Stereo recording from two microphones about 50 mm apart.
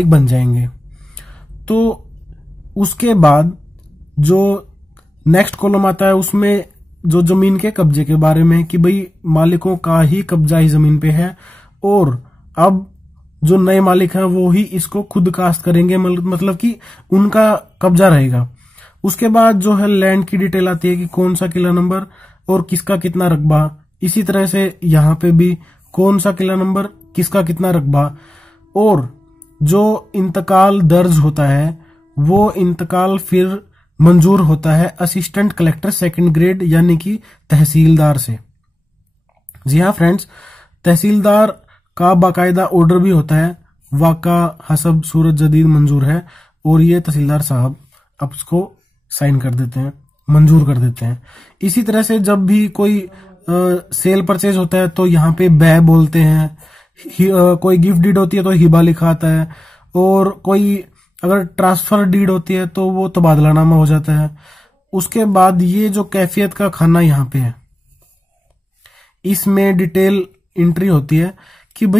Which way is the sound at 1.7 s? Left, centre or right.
Left.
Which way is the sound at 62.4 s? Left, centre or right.
Centre.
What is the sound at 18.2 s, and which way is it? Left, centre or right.
Speech, left.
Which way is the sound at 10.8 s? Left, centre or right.
Left.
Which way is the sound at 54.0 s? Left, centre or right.
Centre.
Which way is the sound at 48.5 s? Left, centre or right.
Left.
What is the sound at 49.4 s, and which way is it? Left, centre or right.
Speech, left.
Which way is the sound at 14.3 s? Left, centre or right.
Centre.